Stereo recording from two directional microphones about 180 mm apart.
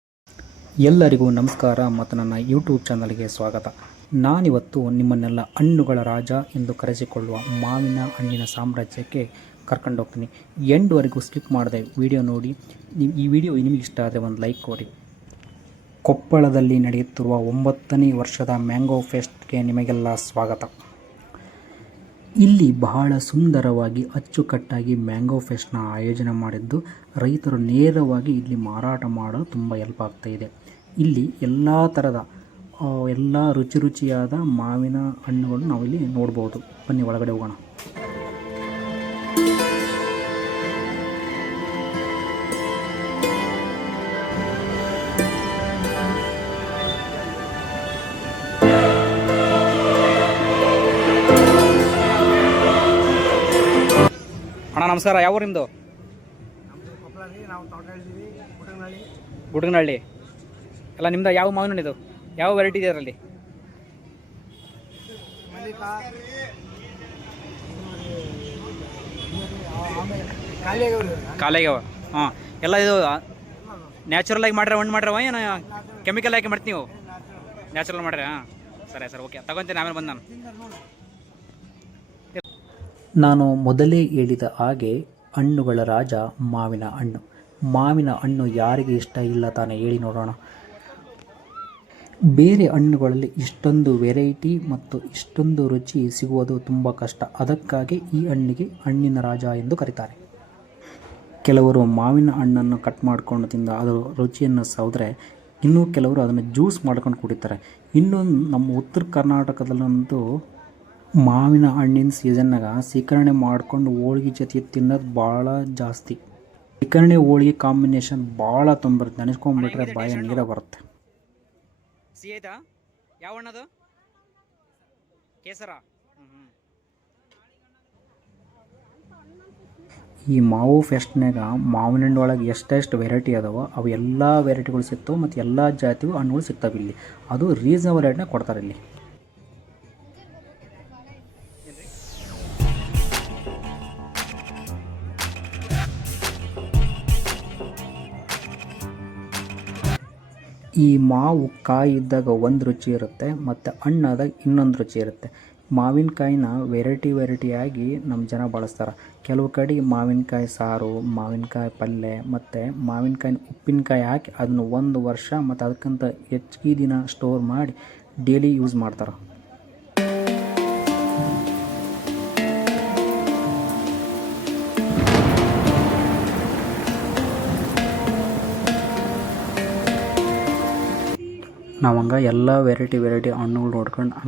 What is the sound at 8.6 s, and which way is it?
Speech, 35° right (ahead or behind).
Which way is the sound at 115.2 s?
35° right (ahead or behind).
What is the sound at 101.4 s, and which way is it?
Speech, 30° right (ahead or behind).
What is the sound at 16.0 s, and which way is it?
Speech, 20° right (ahead or behind).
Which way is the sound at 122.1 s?
5° right (ahead or behind).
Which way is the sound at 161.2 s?
25° right (ahead or behind).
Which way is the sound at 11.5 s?
35° right (ahead or behind).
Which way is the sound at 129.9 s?
20° right (ahead or behind).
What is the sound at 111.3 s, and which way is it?
Speech, 35° right (ahead or behind).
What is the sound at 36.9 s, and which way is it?
Speech, 25° right (ahead or behind).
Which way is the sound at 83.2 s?
25° right (ahead or behind).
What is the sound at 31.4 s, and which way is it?
Speech, 30° right (ahead or behind).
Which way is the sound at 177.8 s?
Centre (ahead or behind).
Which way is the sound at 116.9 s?
35° right (ahead or behind).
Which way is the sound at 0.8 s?
40° right (ahead or behind).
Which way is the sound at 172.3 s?
Centre (ahead or behind).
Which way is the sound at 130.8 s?
20° right (ahead or behind).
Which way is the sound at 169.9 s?
Centre (ahead or behind).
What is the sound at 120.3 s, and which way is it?
Speech, 30° right (ahead or behind).